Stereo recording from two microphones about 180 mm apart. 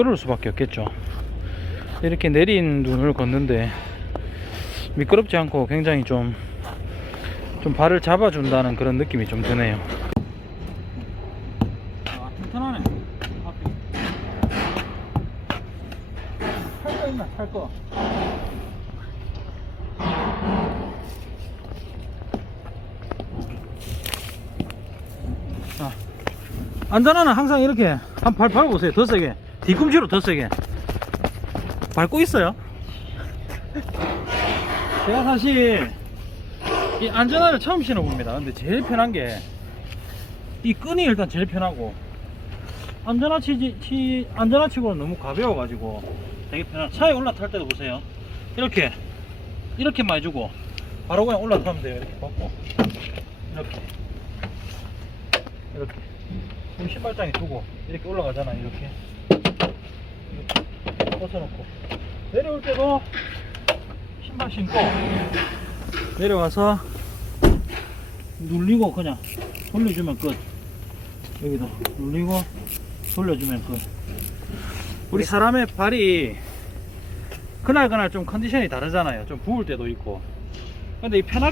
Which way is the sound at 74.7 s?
10° right (ahead or behind).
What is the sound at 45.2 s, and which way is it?
Speech, centre (ahead or behind).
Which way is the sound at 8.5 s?
Centre (ahead or behind).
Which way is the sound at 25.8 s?
Centre (ahead or behind).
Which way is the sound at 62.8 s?
10° right (ahead or behind).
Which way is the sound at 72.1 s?
Centre (ahead or behind).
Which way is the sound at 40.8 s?
Centre (ahead or behind).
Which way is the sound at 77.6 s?
5° right (ahead or behind).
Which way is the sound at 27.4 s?
20° left (ahead or behind).